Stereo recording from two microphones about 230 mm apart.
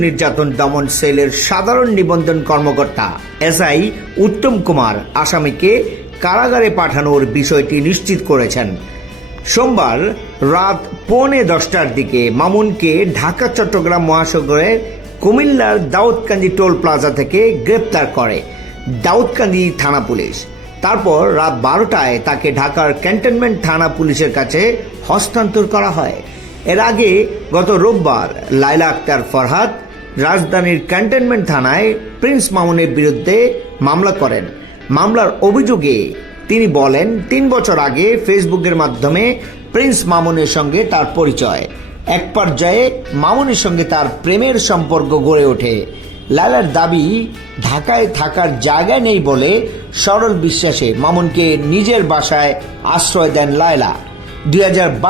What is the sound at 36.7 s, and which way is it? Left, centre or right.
Speech, centre.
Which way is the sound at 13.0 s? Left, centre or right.
Centre.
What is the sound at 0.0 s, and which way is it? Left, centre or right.
A man's voice, centre.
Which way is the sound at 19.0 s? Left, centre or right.
Centre.